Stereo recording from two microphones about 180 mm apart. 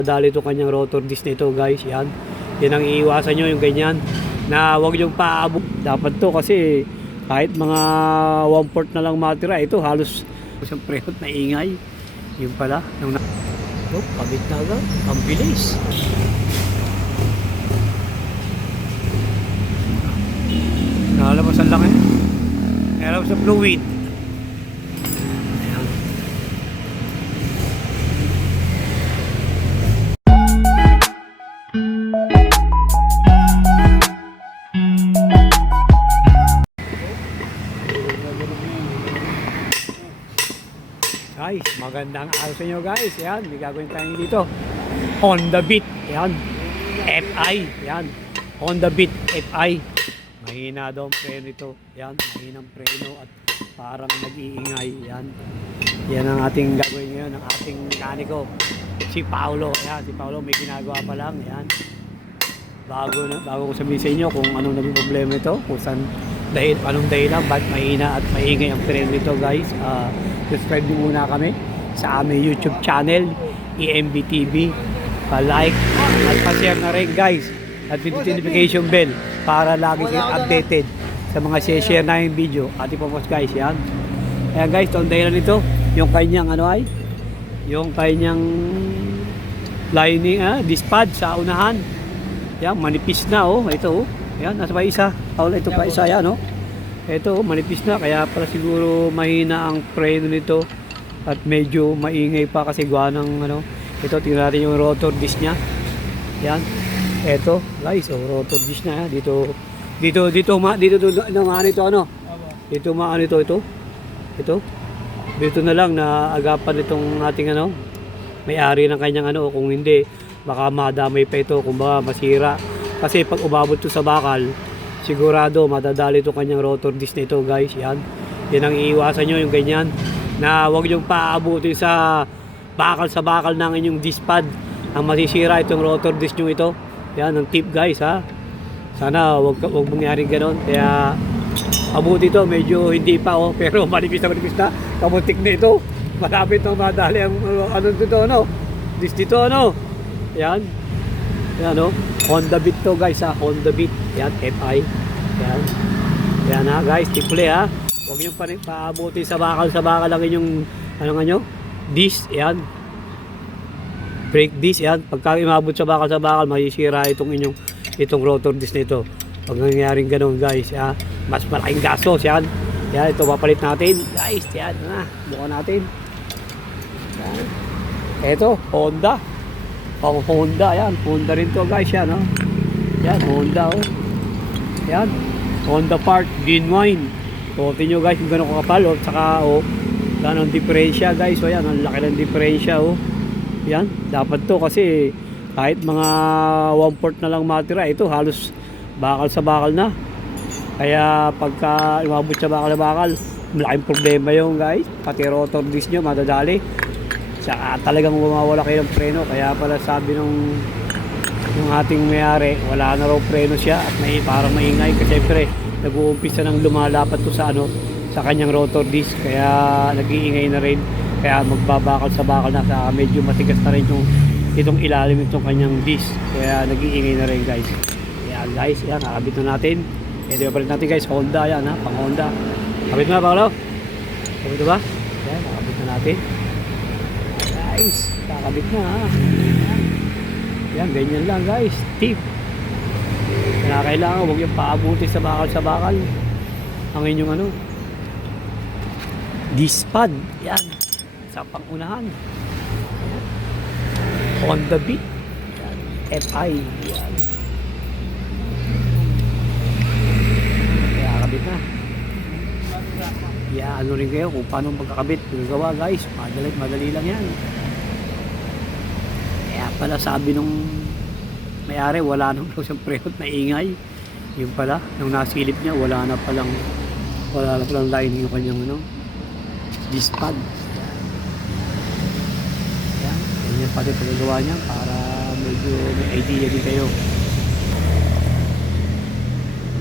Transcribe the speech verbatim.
Dali ito kanyang rotor disc nito guys, yan. Yan ang iiwasan nyo, yung ganyan. Na huwag yung paabot. Dapat to kasi kahit mga one fourth na lang matira, ito halos isang prehot na ingay. Yun pala. Nung na oh, pabit na agad. Ang bilis. Nakalabas ang laki. Nakalabas sa fluid. Guys, magandang araw sa inyo guys. Yan, may gagawin tayo dito. Honda Beat. Yan. F I. Yan. Honda Beat F I. Mahina daw ang preno ito. Yan, mahinang preno at parang nag-iingay. Yan. Yan ang ating gagawin ngayon, ang ating mekaniko. Si Paolo. Yan, si Paolo may ginagawa pa lang. Yan. Bago na, bago ko sabihin sa inyo kung anong naging problema ito, kung saan dahil, anong dahilan, bakit mahina at maingay ang preno nito guys. Ah, uh, subscribe din muna kami sa aming YouTube channel, E M B T V. Pa-like at pa-share na rin guys. At notification bell para lagi kayo updated sa mga share na yung video. At ipopost guys, yan. Ayan guys, itong dahilan nito, yung kanyang ano ay, yung kanyang lining, ah, dispad sa unahan. Yan, manipis na oh. Ito oh. Yan, nasa pa isa. Oh, ito pa isa yan oh. Ito, manipis na, kaya pala siguro mahina ang preno nito at medyo maingay pa kasi gawa ng ano. Ito, tingnan natin yung rotor disc niya. Yan. Ito, guys, oh, rotor disc na yan. Dito, dito, dito, ma, dito, dito, dito, maano ito, ano? Dito, maano ito, ito. Ito. Dito na lang na agapan itong ating ano, may-ari ng kanyang ano, kung hindi, baka madamay pa ito, kung baka masira. Kasi pag umabot ito sa bakal, sigurado madadali ito kanyang rotor disc nito guys, yan. Yan ang iiwasan nyo, yung ganyan. Na huwag yung paabutin sa bakal sa bakal ng inyong disc pad. Ang masisira itong rotor disc nyo ito. Yan ang tip guys ha. Sana huwag, huwag mangyari ganon. Kaya abuti ito, medyo hindi pa oh. Pero manipis na manipis na. Kamuntik na ito. Malapit na madali ang ano dito ano. Disc dito ano. Yan. Yan o, Honda Beat to guys ha, Honda Beat, yan, F I, yan, yan ha guys, tipule ha, huwag nyo pa rin paabuti sa bakal, sa bakal lang yung, ano nga nyo, disc, yan, brake disc, yan, pagka imabot sa bakal, sa bakal, masisira itong inyong, itong rotor disc nito, pag nangyaring ganun guys, ha, mas malaking gastos, yan, yan, ito papalit natin, guys, yan, ha, buka natin, yan, ito, Honda, pang Honda, yan. Honda rin to guys, yan, oh. Yan, Honda, oh. Yan. Honda part, genuine. Suotin nyo guys, kung gano'n kakapal, oh. Saka, oh, yan ang diferensya guys, oh, yan, ang laki ng diferensya, oh. Yan, dapat to kasi kahit mga one fourth na lang matira, ito halos bakal sa bakal na. Kaya pagka umabot sa bakal na bakal, malaking problema yung guys. Pati rotor disc nyo, madadali. Saka talagang mawawala kayo ng preno. Kaya pala sabi nung yung ating mayari, wala na raw preno siya at may parang maingay kasi siyempre nag-uumpisa nang lumalapat to sa ano, sa kanyang rotor disc, kaya nag-iingay na rin, kaya magbabakal sa bakal na, sa medyo matigas na rin yung itong ilalim itong kanyang disc, kaya nag-iingay na rin guys. Kaya guys, yan, nakabit na natin. Ito yung palit natin guys, Honda yan ha, pang Honda. Nakabit mo na Paolo? Nakabit ba? Yan, nakabit na natin guys, kakabit na ha. Yan, ganyan lang guys, tip. Kaya kailangan huwag yung paabuti sa bakal sa bakal ang inyong ano, disc pad, yan, sa pangunahan. Honda Beat, yan, F I, yan. Kaya kakabit na. Yeah, ano rin kayo kung paano magkakabit, gagawa guys, madali, madali lang yan. Kaya pala sabi nung may-ari, wala nang siyang prehot na ingay. Yun pala, nung nasilip niya, wala na palang wala na palang lining yung kanyang ano, disc pad. Yan, yan yung pati pagagawa niya para medyo may idea din kayo.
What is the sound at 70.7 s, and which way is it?
Speech, 20° left (ahead or behind).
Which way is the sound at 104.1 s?
5° left (ahead or behind).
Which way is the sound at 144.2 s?
15° left (ahead or behind).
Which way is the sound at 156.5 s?
Centre (ahead or behind).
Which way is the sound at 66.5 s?
Centre (ahead or behind).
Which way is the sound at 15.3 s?
5° left (ahead or behind).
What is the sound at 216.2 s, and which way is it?
Speech, 5° left (ahead or behind).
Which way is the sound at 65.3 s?
15° left (ahead or behind).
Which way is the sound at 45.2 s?
5° left (ahead or behind).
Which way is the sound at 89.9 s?
5° left (ahead or behind).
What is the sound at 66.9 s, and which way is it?
Speech, centre (ahead or behind).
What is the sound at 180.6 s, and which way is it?
Speech, centre (ahead or behind).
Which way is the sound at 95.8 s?
30° left (ahead or behind).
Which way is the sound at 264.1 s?
Centre (ahead or behind).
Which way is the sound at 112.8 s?
10° left (ahead or behind).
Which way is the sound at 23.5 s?
10° left (ahead or behind).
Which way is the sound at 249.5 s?
10° left (ahead or behind).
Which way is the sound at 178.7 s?
10° left (ahead or behind).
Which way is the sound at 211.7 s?
5° left (ahead or behind).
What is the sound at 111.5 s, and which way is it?
Speech, 25° left (ahead or behind).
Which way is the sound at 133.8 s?
5° left (ahead or behind).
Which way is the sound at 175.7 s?
20° left (ahead or behind).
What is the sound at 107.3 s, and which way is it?
Speech, 10° left (ahead or behind).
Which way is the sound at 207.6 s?
10° left (ahead or behind).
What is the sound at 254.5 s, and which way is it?
Speech, centre (ahead or behind).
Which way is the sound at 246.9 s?
5° left (ahead or behind).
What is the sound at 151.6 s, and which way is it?
Speech, 5° left (ahead or behind).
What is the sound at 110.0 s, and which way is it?
Speech, 10° left (ahead or behind).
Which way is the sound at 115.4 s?
10° left (ahead or behind).